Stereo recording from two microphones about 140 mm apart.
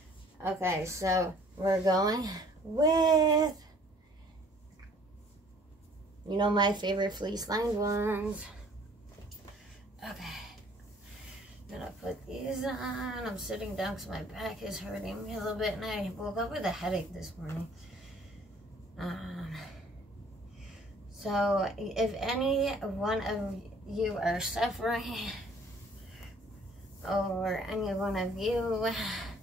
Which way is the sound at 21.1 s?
Centre (ahead or behind).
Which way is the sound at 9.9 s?
Centre (ahead or behind).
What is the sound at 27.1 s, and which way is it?
A woman's voice, centre (ahead or behind).